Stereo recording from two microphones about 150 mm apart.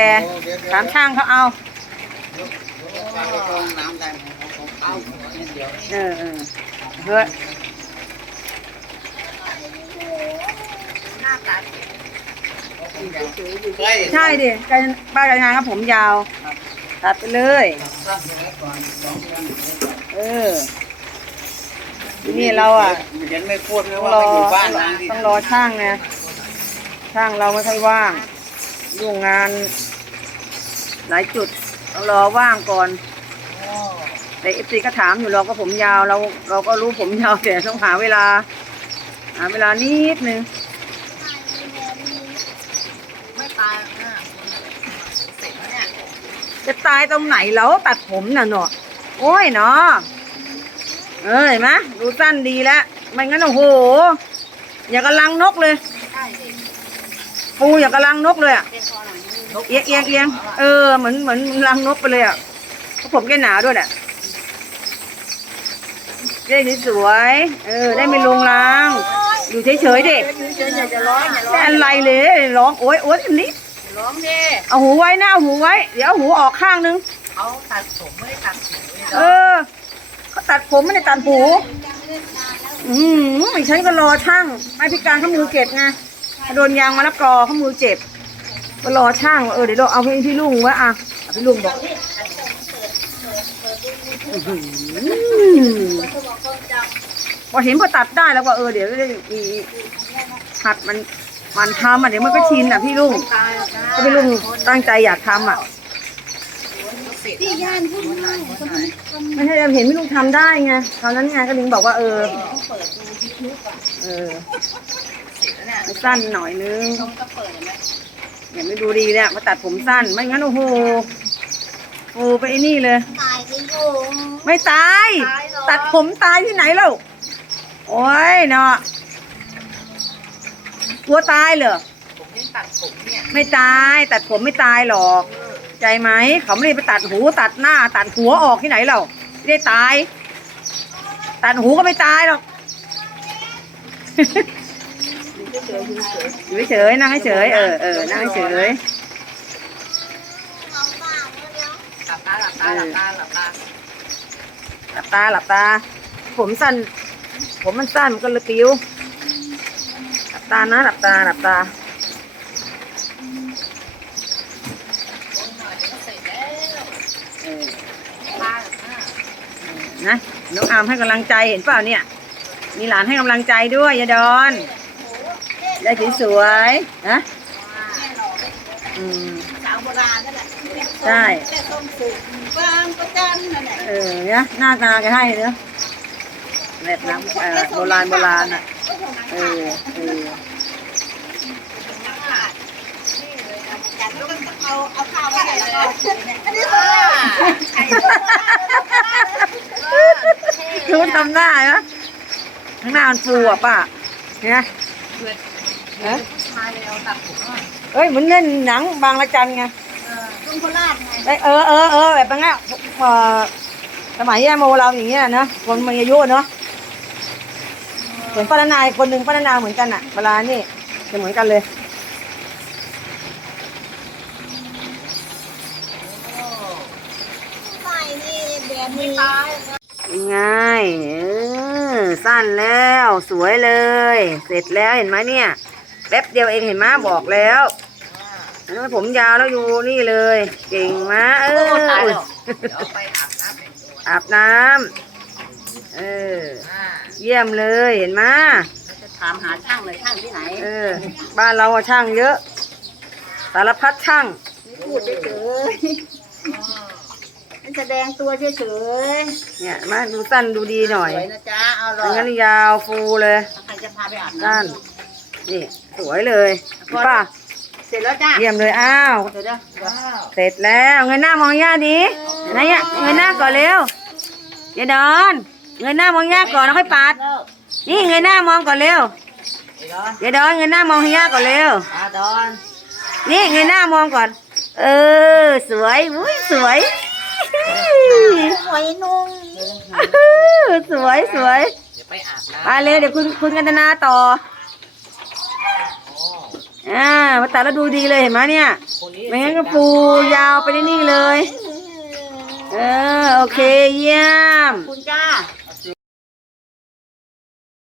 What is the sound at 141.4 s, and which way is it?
Speech, 5° left (ahead or behind).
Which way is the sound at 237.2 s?
10° left (ahead or behind).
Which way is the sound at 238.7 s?
5° right (ahead or behind).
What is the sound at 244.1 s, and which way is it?
Speech, 5° left (ahead or behind).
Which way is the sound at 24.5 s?
35° left (ahead or behind).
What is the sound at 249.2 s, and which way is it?
Speech, 10° right (ahead or behind).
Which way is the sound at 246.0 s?
5° left (ahead or behind).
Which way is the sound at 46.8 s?
10° left (ahead or behind).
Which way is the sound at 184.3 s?
10° left (ahead or behind).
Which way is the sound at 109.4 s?
20° left (ahead or behind).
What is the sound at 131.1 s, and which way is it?
Speech, 10° left (ahead or behind).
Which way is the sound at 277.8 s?
Centre (ahead or behind).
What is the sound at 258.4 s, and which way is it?
Speech, 45° left (ahead or behind).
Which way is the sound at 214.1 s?
5° left (ahead or behind).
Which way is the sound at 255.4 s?
30° left (ahead or behind).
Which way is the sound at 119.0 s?
5° left (ahead or behind).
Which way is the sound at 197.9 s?
5° left (ahead or behind).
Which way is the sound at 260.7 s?
5° left (ahead or behind).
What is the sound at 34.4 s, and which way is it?
Speech, 5° left (ahead or behind).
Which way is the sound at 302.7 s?
5° right (ahead or behind).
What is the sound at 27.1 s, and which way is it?
Speech, 5° right (ahead or behind).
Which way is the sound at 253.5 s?
Centre (ahead or behind).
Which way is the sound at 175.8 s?
10° left (ahead or behind).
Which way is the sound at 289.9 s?
Centre (ahead or behind).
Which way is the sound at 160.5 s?
5° left (ahead or behind).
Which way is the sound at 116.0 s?
Centre (ahead or behind).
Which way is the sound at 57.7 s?
5° left (ahead or behind).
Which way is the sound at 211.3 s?
10° left (ahead or behind).